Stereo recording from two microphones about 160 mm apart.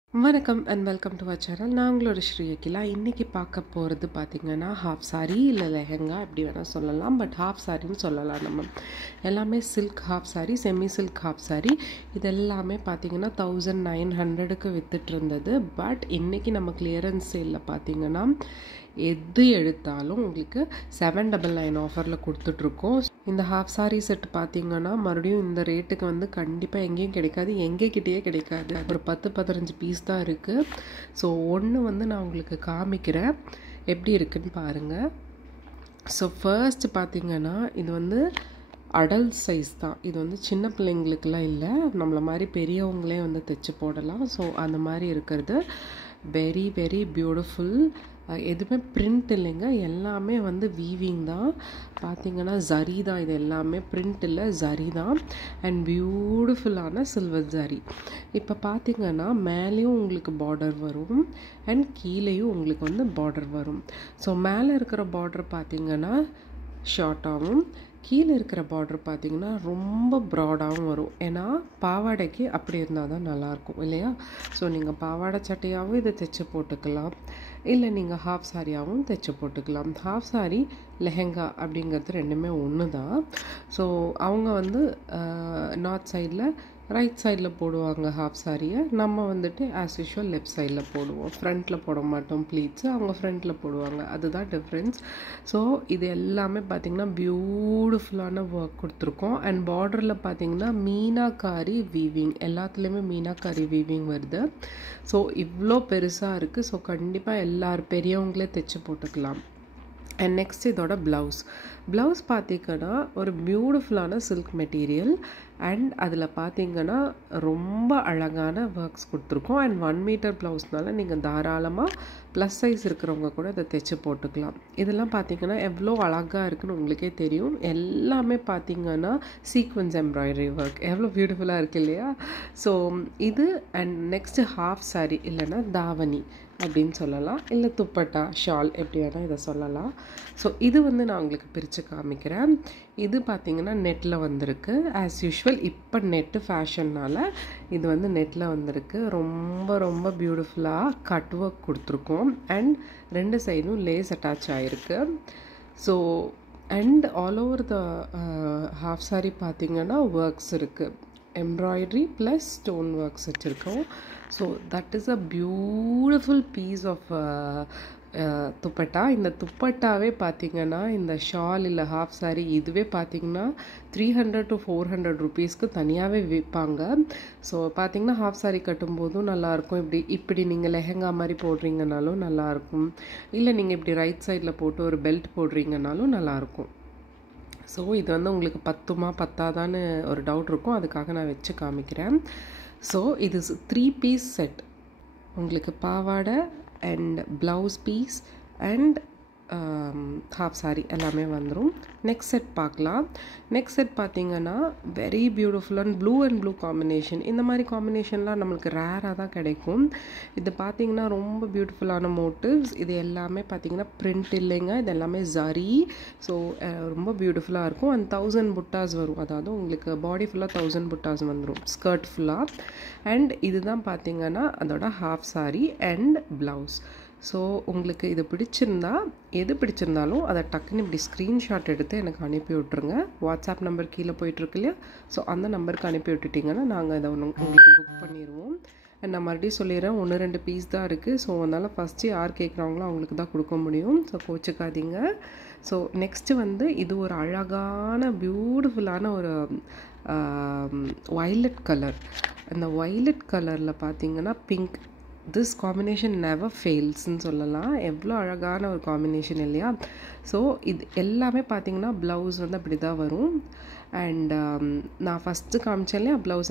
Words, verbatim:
வணக்கம் and welcome to our channel. நான் உங்களோட ஸ்ரீ அகிலா. இன்றைக்கி பார்க்க போகிறது பார்த்திங்கன்னா ஹாஃப் சாரி இல்லை லெஹெங்கா எப்படி வேணால் சொல்லலாம், பட் ஹாஃப் சாரின்னு சொல்லலாம். நம்ம எல்லாமே silk half sorry, semi silk half sorry. இது எல்லாமே பார்த்திங்கன்னா தௌசண்ட் நைன் ஹண்ட்ரடுக்கு விற்றுட்டு இருந்தது. பட் இன்றைக்கி நம்ம கிளியரன்ஸ் சேலில் பார்த்திங்கன்னா எது எடுத்தாலும் உங்களுக்கு செவன் டபுள் நைன் ஆஃபரில் கொடுத்துட்ருக்கோம். இந்த ஹாஃப் சாரி செட் பார்த்திங்கன்னா மறுபடியும் இந்த ரேட்டுக்கு வந்து கண்டிப்பாக எங்கேயும் கிடைக்காது, எங்கேக்கிட்டேயே கிடைக்காது. ஒரு பத்து பதினஞ்சு பீஸ் தான் இருக்குது. ஸோ ஒன்று வந்து நான் உங்களுக்கு காமிக்கிறேன் எப்படி இருக்குன்னு பாருங்கள். ஸோ ஃபர்ஸ்ட் பார்த்திங்கன்னா இது வந்து அடல்ட் சைஸ் தான். இது வந்து சின்ன பிள்ளைங்களுக்கெல்லாம் இல்லை, நம்மளை மாதிரி பெரியவங்களே வந்து தைச்சி போடலாம். ஸோ அந்த மாதிரி இருக்கிறது வெரி வெரி பியூட்டிஃபுல். எதுவுமே பிரிண்ட் இல்லைங்க, எல்லாமே வந்து வீவிங் தான். பார்த்திங்கன்னா ஜரி தான், இது எல்லாமே பிரிண்ட் இல்லை, ஜரி தான். அண்ட் பியூட்டிஃபுல்லான சில்வர் ஜரி. இப்போ பார்த்திங்கன்னா மேலேயும் உங்களுக்கு பார்டர் வரும் அண்ட் கீழேயும் உங்களுக்கு வந்து பார்டர் வரும். ஸோ மேலே இருக்கிற பார்டர் பார்த்திங்கன்னா ஷார்ட்டாகவும், கீழே இருக்கிற பார்டர் பார்த்திங்கன்னா ரொம்ப ப்ராடாகவும் வரும். ஏன்னா பாவாடைக்கு அப்படி இருந்தால் தான் நல்லாயிருக்கும் இல்லையா? ஸோ நீங்கள் பாவாடை சட்டையாகவும் இதை தைச்சி போட்டுக்கலாம், இல்லை நீங்கள் ஹாஃப் சாரியாகவும் தைச்சி போட்டுக்கலாம். ஹாஃப் சாரி லெஹெங்கா அப்படிங்கிறது ரெண்டுமே ஒன்று தான். ஸோ அவங்க வந்து நார்த் சைடில் ரைட் சைடில் போடுவாங்க ஹாஃப் சாரியை, நம்ம வந்துட்டு ஆஸ் யூஷுவல் லெஃப்ட் சைடில் போடுவோம். ஃப்ரண்ட்டில் போட மாட்டோம் ப்ளீட்ஸு, அவங்க ஃப்ரண்ட்டில் போடுவாங்க, அதுதான் டிஃப்ரென்ஸ். ஸோ இது எல்லாமே பார்த்திங்கன்னா பியூட்டிஃபுல்லான ஒர்க் கொடுத்துருக்கோம். அண்ட் பார்டரில் பார்த்திங்கன்னா மீனாக்காரி வீவிங், எல்லாத்துலேயுமே மீனாக்காரி வீவிங் வருது. ஸோ இவ்வளோ பெருசாக இருக்குது. ஸோ கண்டிப்பாக எல்லார் பெரியவங்களே தைச்சி போட்டுக்கலாம். அண்ட் நெக்ஸ்ட் இதோட ப்ளவுஸ். ப்ளவுஸ் பார்த்திங்கன்னா ஒரு பியூட்டிஃபுல்லான சில்க் மெட்டீரியல் அண்ட் அதில் பார்த்திங்கன்னா ரொம்ப அழகான ஒர்க்ஸ் கொடுத்துருக்கோம். அண்ட் ஒன் மீட்டர் ப்ளவுஸ்னால நீங்கள் தாராளமாக ப்ளஸ் சைஸ் இருக்கிறவங்க கூட இதை தைச்சி போட்டுக்கலாம். இதெல்லாம் பார்த்திங்கன்னா எவ்வளோ அழகாக இருக்குன்னு உங்களுக்கே தெரியும். எல்லாமே பார்த்திங்கன்னா சீக்வன்ஸ் எம்ப்ராய்டரி ஒர்க் எவ்வளோ பியூட்டிஃபுல்லாக இருக்குது இல்லையா? ஸோ இது அண்ட் நெக்ஸ்ட்டு ஹாஃப் சாரி இல்லைன்னா தாவணி அப்படின்னு சொல்லலாம், இல்லை துப்பட்டா ஷால் எப்படி வேணால் இதை சொல்லலாம். ஸோ இது வந்து நான் உங்களுக்கு பிரித்து காமிக்கிறேன். இது பார்த்திங்கன்னா நெட்டில் வந்திருக்கு. ஆஸ் யூஷுவல் இப்போ நெட்டு ஃபேஷன்னால் இது வந்து நெட்டில் வந்திருக்கு. ரொம்ப ரொம்ப பியூட்டிஃபுல்லாக கட் ஒர்க் கொடுத்துருக்கோம் அண்ட் ரெண்டு சைடும் லேஸ் அட்டாச் ஆகிருக்கு. So and all over the half sorry பார்த்திங்கன்னா ஒர்க்ஸ் இருக்குது, எம்ப்ராய்டரி ப்ளஸ் ஸ்டோன் ஒர்க்ஸ் வச்சுருக்கோம். So that is a beautiful piece of dupatta. இந்த துப்பட்டாவே பார்த்திங்கன்னா இந்த ஷால் இல்லை ஹாஃப் சாரி இதுவே பார்த்திங்கன்னா three hundred to four hundred ருபீஸ்க்கு தனியாகவே விற்பாங்க. ஸோ பார்த்திங்கன்னா ஹாஃப் சாரி கட்டும்போதும் நல்லாயிருக்கும். இப்படி இப்படி நீங்கள் லெஹெங்கா மாதிரி போடுறீங்கனாலும் நல்லாயிருக்கும், இல்லை நீங்கள் இப்படி ரைட் சைடில் போட்டு ஒரு பெல்ட் போடுறீங்கனாலும் நல்லாயிருக்கும். ஸோ இது வந்து உங்களுக்கு பத்துமா பத்தாதான்னு ஒரு டவுட் இருக்கும், அதுக்காக நான் வச்சு காமிக்கிறேன். ஸோ இது த்ரீ பீஸ் செட். உங்களுக்கு பாவாடை and blouse peace and half sorry எல்லாமே வந்துடும். நெக்ஸ்ட் செட் பார்க்கலாம். நெக்ஸ்ட் செட் பார்த்திங்கன்னா வெரி பியூட்டிஃபுல்லான ப்ளூ அண்ட் ப்ளூ காம்பினேஷன். இந்த மாதிரி காம்பினேஷன்லாம் நம்மளுக்கு ரேராக தான் கிடைக்கும். இது பார்த்திங்கன்னா ரொம்ப பியூட்டிஃபுல்லான மோட்டிவ்ஸ். இது எல்லாமே பார்த்திங்கன்னா பிரிண்ட் இல்லைங்க, இது எல்லாமே ஜரி. ஸோ ரொம்ப பியூட்டிஃபுல்லாக இருக்கும். அண்ட் தௌசண்ட் புட்டாஸ் வரும், அதாவது உங்களுக்கு பாடி ஃபுல்லாக தௌசண்ட் புட்டாஸ் வந்துடும் ஸ்கர்ட் ஃபுல்லாக. அண்ட் இதுதான் பார்த்திங்கன்னா அதோட half sorry and blouse. So உங்களுக்கு இது பிடிச்சிருந்தா எது பிடிச்சிருந்தாலும் அதை டக்குன்னு இப்படி ஸ்க்ரீன்ஷாட் எடுத்து எனக்கு அனுப்பி விட்ருங்க. வாட்ஸ்அப் நம்பர் கீழே போயிட்டுருக்கு இல்லையா? ஸோ அந்த நம்பருக்கு அனுப்பி விட்டுட்டிங்கன்னா நாங்கள் இதை உங்களுக்கு புக் பண்ணிடுவோம். அண்ட் நான் மறுபடியும் சொல்லிடுறேன், ஒன்று ரெண்டு பீஸ் தான் இருக்குது. ஸோ அதனால் ஃபஸ்ட்டு யார் கேட்குறாங்களோ அவங்களுக்கு தான் கொடுக்க முடியும். ஸோ கோச்சிக்காதீங்க. ஸோ நெக்ஸ்ட்டு வந்து இது ஒரு அழகான பியூட்டிஃபுல்லான ஒரு வயலட் கலர். அந்த வயலட் கலரில் பார்த்திங்கன்னா பிங்க். திஸ் காம்பினேஷன் நெவர் ஃபெயில்ஸ்ன்னு சொல்லலாம். எவ்வளோ அழகான ஒரு காம்பினேஷன் இல்லையா? ஸோ இது எல்லாமே பார்த்திங்கன்னா ப்ளவுஸ் வந்து அப்படி தான் வரும். அண்ட் நான் ஃபஸ்ட்டு காமிச்சேன் இல்லையா ப்ளவுஸ்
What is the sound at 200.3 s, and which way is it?
A woman's voice, 20° right (ahead or behind).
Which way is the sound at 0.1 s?
25° right (ahead or behind).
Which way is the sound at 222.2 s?
20° right (ahead or behind).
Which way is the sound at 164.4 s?
15° right (ahead or behind).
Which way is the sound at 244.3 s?
15° right (ahead or behind).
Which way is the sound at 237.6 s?
25° right (ahead or behind).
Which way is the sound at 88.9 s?
20° right (ahead or behind).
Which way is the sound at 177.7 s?
20° right (ahead or behind).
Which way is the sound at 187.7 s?
20° right (ahead or behind).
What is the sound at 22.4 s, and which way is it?
Speech, 25° right (ahead or behind).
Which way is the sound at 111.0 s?
20° right (ahead or behind).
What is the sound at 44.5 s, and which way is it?
A woman's voice, 25° right (ahead or behind).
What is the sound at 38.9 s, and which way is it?
Speech, 30° right (ahead or behind).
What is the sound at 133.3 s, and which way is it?
A woman's voice, 20° right (ahead or behind).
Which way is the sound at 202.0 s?
20° right (ahead or behind).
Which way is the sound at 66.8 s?
25° right (ahead or behind).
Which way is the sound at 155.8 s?
20° right (ahead or behind).